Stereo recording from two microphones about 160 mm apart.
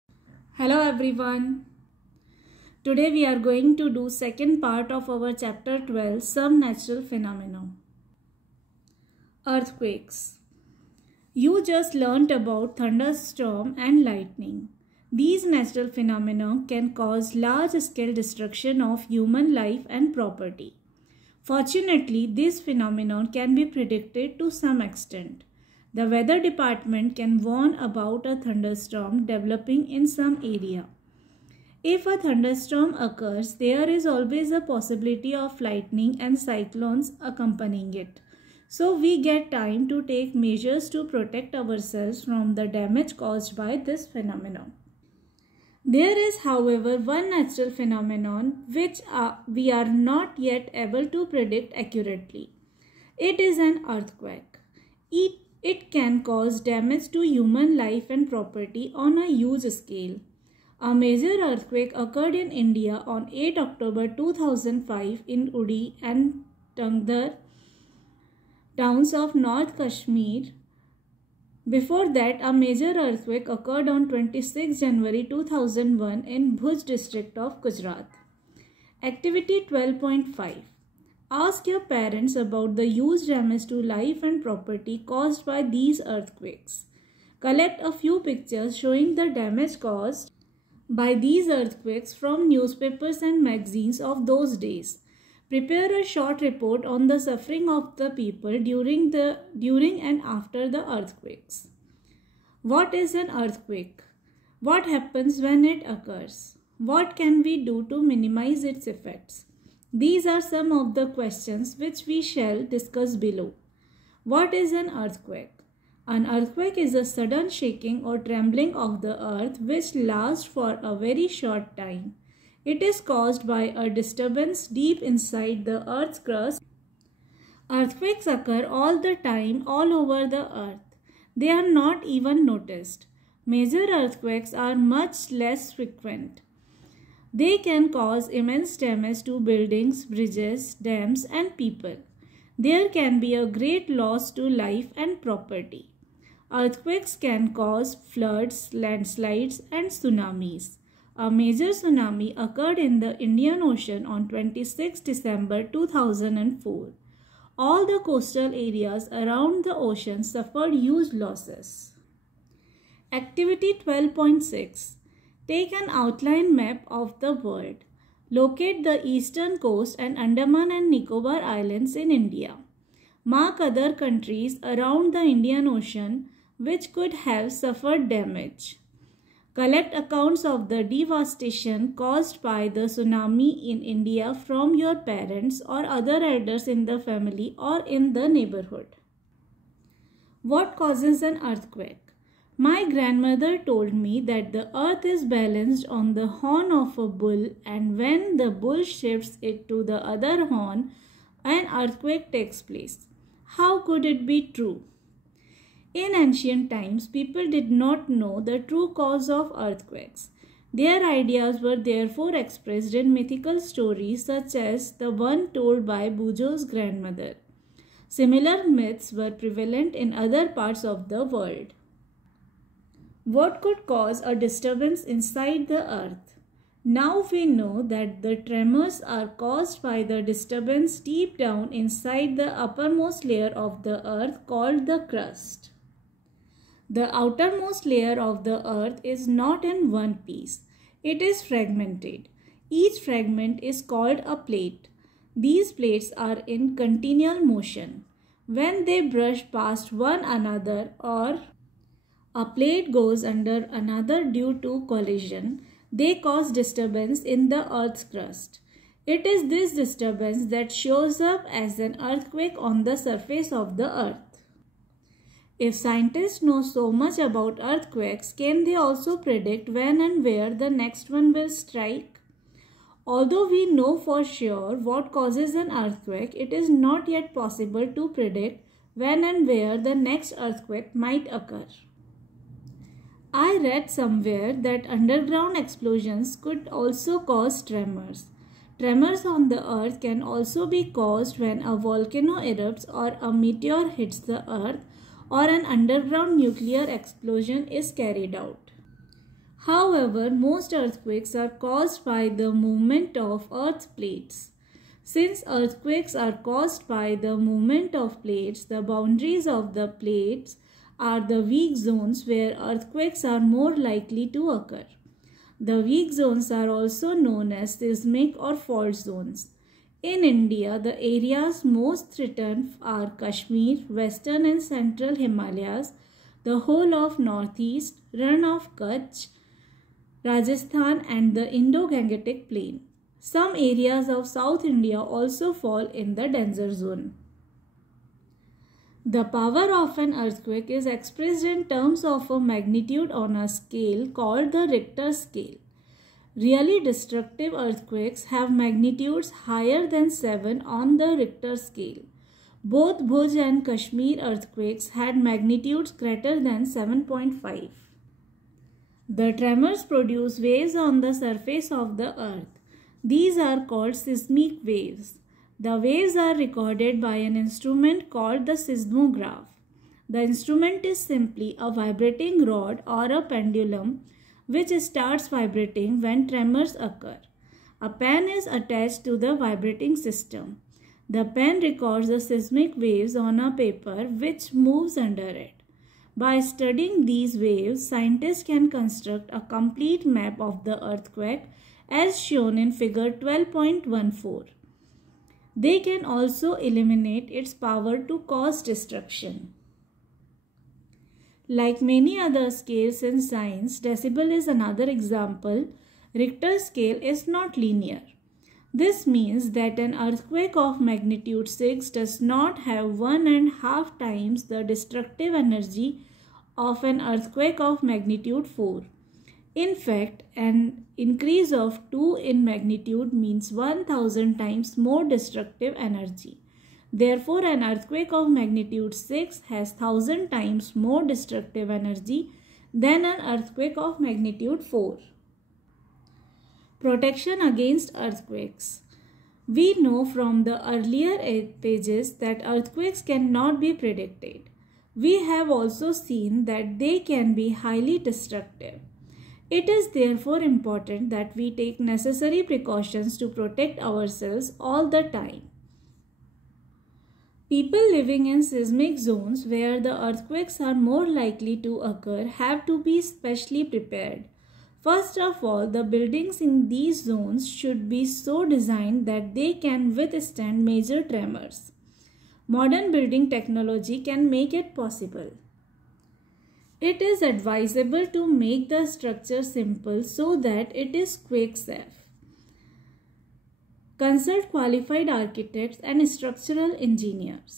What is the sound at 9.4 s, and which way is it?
Speech, 35° right (ahead or behind).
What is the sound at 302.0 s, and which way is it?
A woman's voice, 35° right (ahead or behind).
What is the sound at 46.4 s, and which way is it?
A woman's voice, 35° right (ahead or behind).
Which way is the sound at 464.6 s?
40° right (ahead or behind).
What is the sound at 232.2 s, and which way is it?
A woman's voice, 40° right (ahead or behind).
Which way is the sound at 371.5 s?
45° right (ahead or behind).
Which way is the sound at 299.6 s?
30° right (ahead or behind).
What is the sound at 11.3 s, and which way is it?
A woman's voice, 50° right (ahead or behind).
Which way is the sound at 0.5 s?
30° right (ahead or behind).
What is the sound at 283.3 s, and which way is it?
A woman's voice, 35° right (ahead or behind).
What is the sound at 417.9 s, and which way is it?
A woman's voice, 40° right (ahead or behind).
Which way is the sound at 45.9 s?
35° right (ahead or behind).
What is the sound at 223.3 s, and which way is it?
A woman's voice, 45° right (ahead or behind).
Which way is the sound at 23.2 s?
45° right (ahead or behind).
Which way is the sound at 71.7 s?
35° right (ahead or behind).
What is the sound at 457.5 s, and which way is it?
A woman's voice, 35° right (ahead or behind).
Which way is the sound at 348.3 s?
35° right (ahead or behind).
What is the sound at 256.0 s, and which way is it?
Speech, 35° right (ahead or behind).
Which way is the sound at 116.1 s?
35° right (ahead or behind).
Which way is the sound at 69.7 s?
35° right (ahead or behind).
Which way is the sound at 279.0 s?
30° right (ahead or behind).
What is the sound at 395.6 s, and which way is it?
A woman's voice, 40° right (ahead or behind).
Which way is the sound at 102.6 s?
40° right (ahead or behind).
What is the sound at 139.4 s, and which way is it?
A woman's voice, 45° right (ahead or behind).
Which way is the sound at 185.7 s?
40° right (ahead or behind).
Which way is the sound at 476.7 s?
35° right (ahead or behind).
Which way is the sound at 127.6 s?
45° right (ahead or behind).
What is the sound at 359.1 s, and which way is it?
A woman's voice, 40° right (ahead or behind).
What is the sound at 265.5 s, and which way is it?
Speech, 35° right (ahead or behind).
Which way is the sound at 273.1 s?
35° right (ahead or behind).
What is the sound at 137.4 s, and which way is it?
A woman's voice, 45° right (ahead or behind).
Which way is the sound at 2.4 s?
40° right (ahead or behind).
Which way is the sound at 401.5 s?
40° right (ahead or behind).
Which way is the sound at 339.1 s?
30° right (ahead or behind).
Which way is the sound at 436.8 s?
45° right (ahead or behind).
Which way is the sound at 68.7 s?
35° right (ahead or behind).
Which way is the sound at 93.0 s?
40° right (ahead or behind).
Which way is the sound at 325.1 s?
35° right (ahead or behind).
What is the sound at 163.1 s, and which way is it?
A woman's voice, 40° right (ahead or behind).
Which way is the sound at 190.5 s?
40° right (ahead or behind).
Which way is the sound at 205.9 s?
40° right (ahead or behind).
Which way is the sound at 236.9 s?
40° right (ahead or behind).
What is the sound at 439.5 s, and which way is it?
A woman's voice, 40° right (ahead or behind).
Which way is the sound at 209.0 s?
40° right (ahead or behind).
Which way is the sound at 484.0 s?
35° right (ahead or behind).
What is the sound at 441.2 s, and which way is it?
A woman's voice, 40° right (ahead or behind).